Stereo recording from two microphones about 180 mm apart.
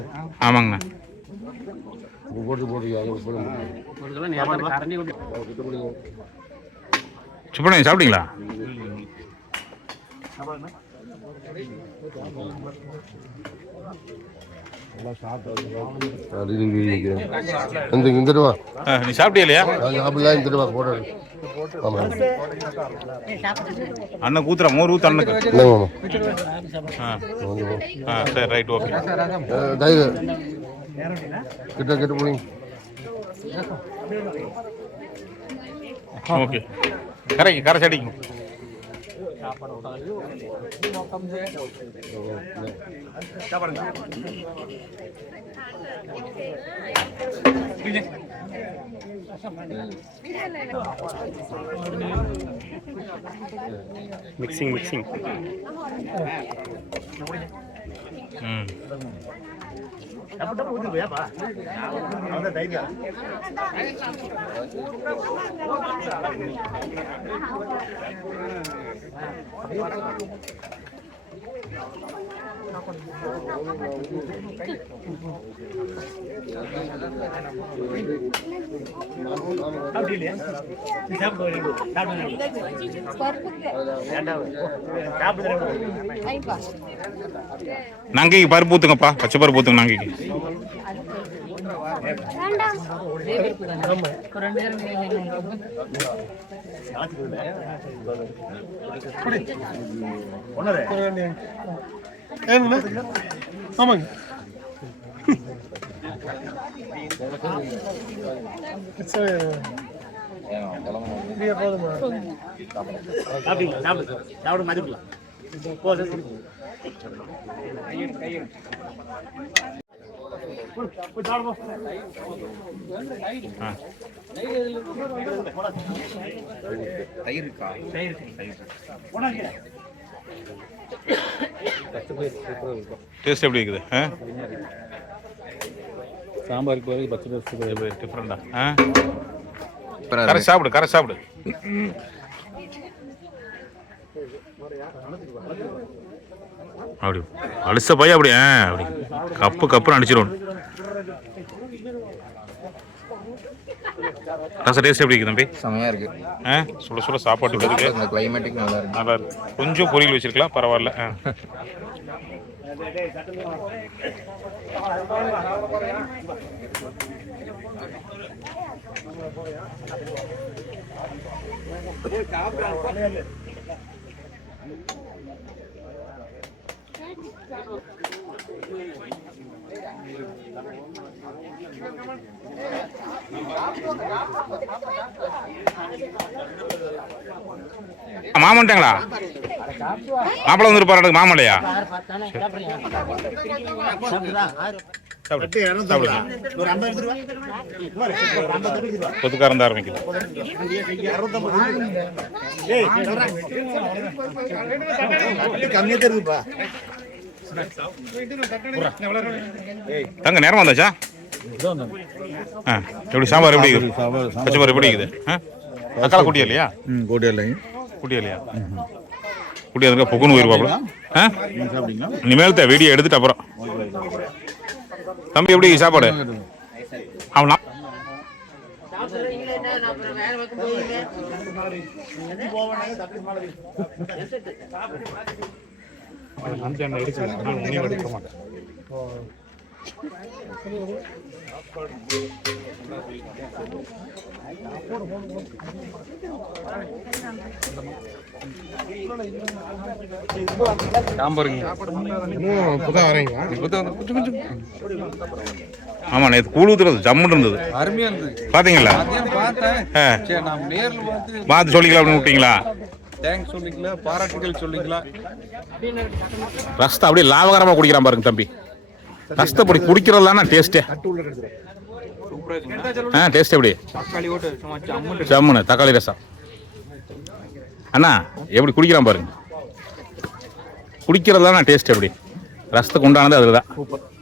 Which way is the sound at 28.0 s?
5° left (ahead or behind).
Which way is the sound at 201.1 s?
45° right (ahead or behind).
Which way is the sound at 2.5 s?
35° left (ahead or behind).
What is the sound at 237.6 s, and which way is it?
Speech, 50° right (ahead or behind).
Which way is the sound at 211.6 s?
30° right (ahead or behind).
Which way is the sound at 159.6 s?
10° right (ahead or behind).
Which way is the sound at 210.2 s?
5° right (ahead or behind).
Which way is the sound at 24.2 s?
10° left (ahead or behind).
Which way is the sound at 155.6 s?
30° right (ahead or behind).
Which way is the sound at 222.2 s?
10° right (ahead or behind).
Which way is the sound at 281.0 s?
15° left (ahead or behind).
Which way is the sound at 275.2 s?
20° left (ahead or behind).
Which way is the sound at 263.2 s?
25° right (ahead or behind).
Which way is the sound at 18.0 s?
5° right (ahead or behind).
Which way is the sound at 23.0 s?
90° right.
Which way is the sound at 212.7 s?
15° right (ahead or behind).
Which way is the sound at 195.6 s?
50° right (ahead or behind).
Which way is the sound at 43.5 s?
65° right (ahead or behind).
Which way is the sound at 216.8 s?
70° right (ahead or behind).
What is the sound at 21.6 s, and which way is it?
Speech, centre (ahead or behind).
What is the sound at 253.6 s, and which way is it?
Speech, centre (ahead or behind).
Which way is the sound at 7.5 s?
10° right (ahead or behind).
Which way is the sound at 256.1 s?
15° right (ahead or behind).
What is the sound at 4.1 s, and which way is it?
Speech, 25° right (ahead or behind).